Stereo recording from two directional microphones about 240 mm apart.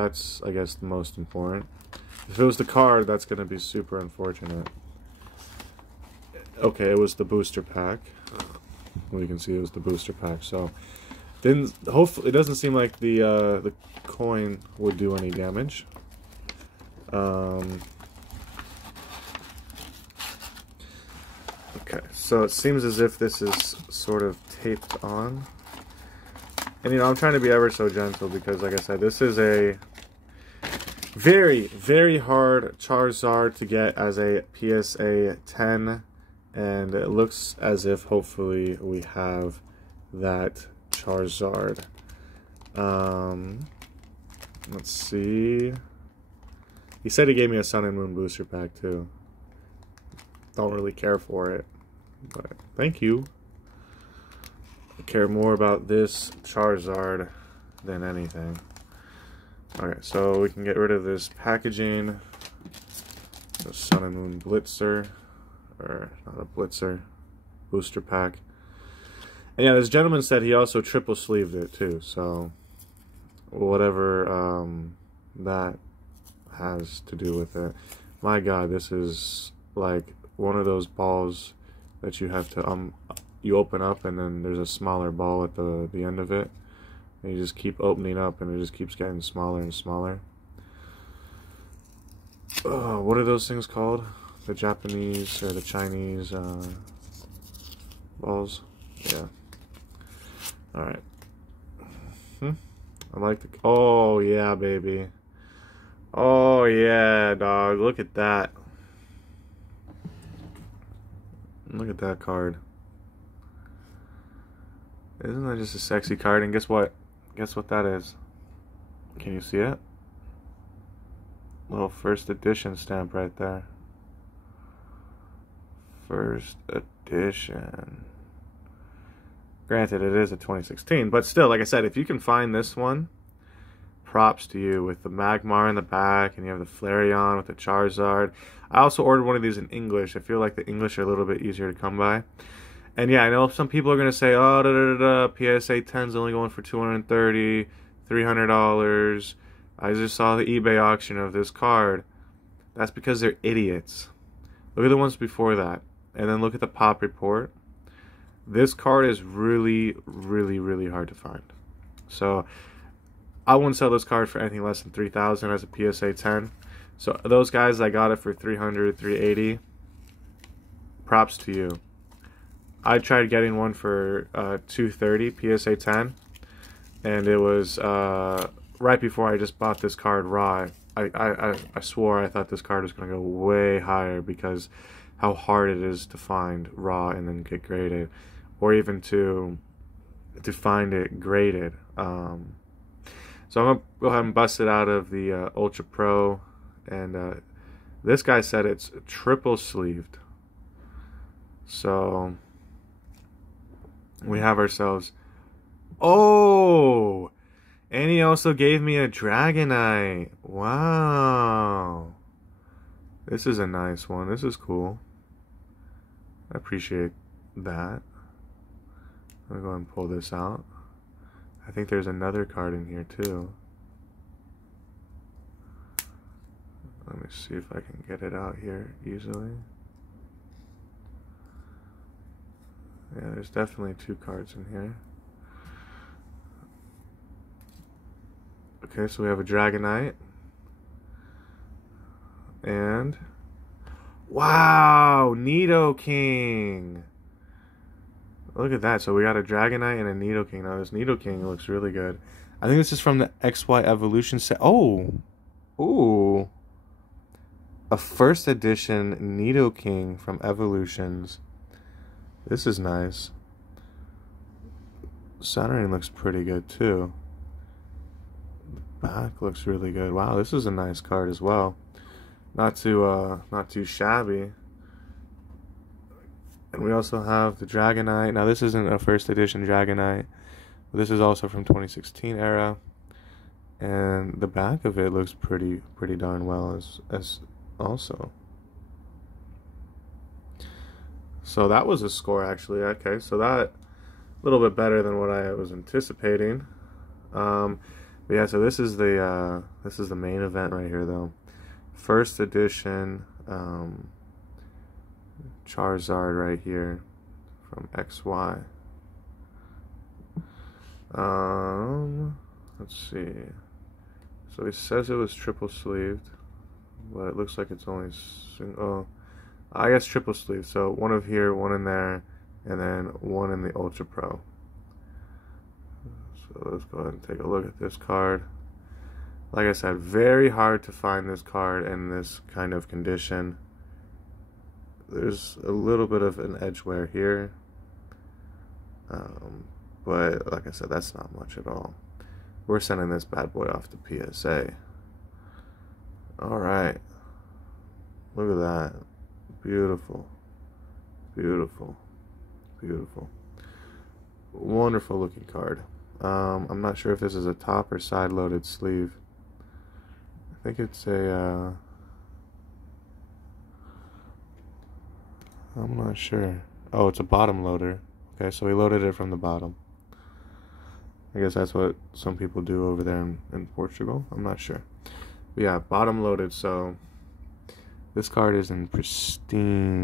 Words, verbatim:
That's, I guess, the most important. If it was the card, that's going to be super unfortunate. Okay, it was the booster pack. Well, you can see it was the booster pack. So, didn't hopefully it doesn't seem like the uh, the coin would do any damage. Um, okay, so it seems as if this is sort of taped on. And you know, I'm trying to be ever so gentle because, like I said, this is a very, very hard Charizard to get as a P S A ten. And it looks as if hopefully we have that Charizard. Um, let's see. He said he gave me a Sun and Moon booster pack too. Don't really care for it, but thank you. I care more about this Charizard than anything. Alright, so we can get rid of this packaging. The Sun and Moon Blitzer. Or not a Blitzer, booster pack. And yeah, this gentleman said he also triple sleeved it too, so whatever um, that has to do with it. My God, this is like one of those balls that you have to um you open up and then there's a smaller ball at the the end of it, and you just keep opening up and it just keeps getting smaller and smaller. Uh, what are those things called? The Japanese or the Chinese uh, balls? Yeah. Alright. Hmm. I like the... Oh, yeah, baby. Oh, yeah, dog. Look at that. Look at that card. Isn't that just a sexy card? And guess what? Guess what that is? Can you see it? Little first edition stamp right there. First edition. Granted, it is a twenty sixteen, but still, like I said, if you can find this one, props to you with the Magmar in the back, and you have the Flareon with the Charizard. I also ordered one of these in English. I feel like the English are a little bit easier to come by. And yeah, I know some people are going to say, oh, da, da, da, da, P S A ten's only going for two hundred thirty dollars, three hundred dollars. I just saw the eBay auction of this card. That's because they're idiots. Look at the ones before that. And then look at the pop report. This card is really, really, really hard to find. So I wouldn't sell this card for anything less than three thousand dollars as a P S A ten. So those guys that got it for three hundred dollars, three hundred eighty dollars, props to you. I tried getting one for uh, two hundred thirty dollars P S A ten, and it was uh, right before I just bought this card raw. I, I, I swore I thought this card was going to go way higher because how hard it is to find raw and then get graded, or even to to find it graded. Um, so I'm going to go ahead and bust it out of the uh, Ultra Pro, and uh, this guy said it's triple sleeved. So we have ourselves... Oh! And he also gave me a Dragonite. Wow. This is a nice one. This is cool. I appreciate that. I'm going to go and pull this out. I think there's another card in here too. Let me see if I can get it out here easily. Yeah, there's definitely two cards in here. Okay, so we have a Dragonite. And... Wow! Nidoking! Look at that. So we got a Dragonite and a Nidoking. Now this Nidoking looks really good. I think this is from the X Y Evolution set. Oh! Ooh! A first edition Nidoking from Evolutions. This is nice. Centering looks pretty good too. The back looks really good. Wow, this is a nice card as well. Not too uh not too shabby. And we also have the Dragonite. Now this isn't a first edition Dragonite, but this is also from twenty sixteen era. And the back of it looks pretty pretty darn well as as also. So that was a score actually. Okay, so that a little bit better than what I was anticipating. Um but yeah, so this is the uh this is the main event right here though. First edition um Charizard right here from X Y. Um, let's see. So it says it was triple sleeved, but it looks like it's only single. Oh, I guess triple sleeved. So one of here, one in there, and then one in the Ultra Pro. So let's go ahead and take a look at this card. Like I said, very hard to find this card in this kind of condition. There's a little bit of an edge wear here, um, but like I said, that's not much at all. We're sending this bad boy off to P S A. Alright, look at that. Beautiful, beautiful, beautiful. Wonderful looking card. Um, I'm not sure if this is a top or side loaded sleeve. I think it's a... Uh, I'm not sure. Oh, it's a bottom loader. Okay, so we loaded it from the bottom. I guess that's what some people do over there in, in Portugal. I'm not sure. But yeah, bottom loaded. So this card is in pristine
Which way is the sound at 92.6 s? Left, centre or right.
Centre.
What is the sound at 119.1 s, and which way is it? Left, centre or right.
Speech, centre.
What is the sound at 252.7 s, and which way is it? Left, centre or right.
Speech, left.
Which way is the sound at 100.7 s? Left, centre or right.
Right.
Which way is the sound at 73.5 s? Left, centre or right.
Right.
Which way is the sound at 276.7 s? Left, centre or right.
Centre.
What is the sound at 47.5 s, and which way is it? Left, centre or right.
Speech, right.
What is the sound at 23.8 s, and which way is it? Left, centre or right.
Speech, centre.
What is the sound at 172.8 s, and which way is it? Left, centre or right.
Speech, centre.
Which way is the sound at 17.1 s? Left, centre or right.
Right.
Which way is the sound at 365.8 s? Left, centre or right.
Left.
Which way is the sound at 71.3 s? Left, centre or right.
Right.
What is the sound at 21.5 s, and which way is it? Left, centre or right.
Speech, centre.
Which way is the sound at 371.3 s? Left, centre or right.
Centre.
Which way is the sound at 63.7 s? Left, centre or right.
Right.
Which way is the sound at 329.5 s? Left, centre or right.
Centre.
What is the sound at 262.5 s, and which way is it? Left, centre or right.
Speech, centre.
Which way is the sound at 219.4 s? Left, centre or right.
Centre.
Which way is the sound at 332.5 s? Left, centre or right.
Centre.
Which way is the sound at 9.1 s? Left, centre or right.
Right.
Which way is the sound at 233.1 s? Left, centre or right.
Centre.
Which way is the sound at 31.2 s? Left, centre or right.
Centre.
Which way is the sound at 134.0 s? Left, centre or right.
Centre.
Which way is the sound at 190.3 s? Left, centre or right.
Centre.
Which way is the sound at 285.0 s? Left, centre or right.
Left.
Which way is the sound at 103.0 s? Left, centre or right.
Right.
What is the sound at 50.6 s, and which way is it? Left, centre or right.
Speech, right.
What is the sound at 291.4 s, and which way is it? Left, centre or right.
Speech, left.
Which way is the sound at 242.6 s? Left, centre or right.
Centre.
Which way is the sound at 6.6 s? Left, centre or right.
Right.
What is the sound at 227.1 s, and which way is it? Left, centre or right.
Speech, centre.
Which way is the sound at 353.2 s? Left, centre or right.
Centre.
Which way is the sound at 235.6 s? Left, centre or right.
Centre.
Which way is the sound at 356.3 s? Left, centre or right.
Centre.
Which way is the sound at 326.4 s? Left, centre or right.
Centre.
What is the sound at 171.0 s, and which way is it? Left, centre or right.
Speech, centre.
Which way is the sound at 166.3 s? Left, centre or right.
Centre.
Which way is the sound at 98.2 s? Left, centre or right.
Right.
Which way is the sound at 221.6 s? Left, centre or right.
Centre.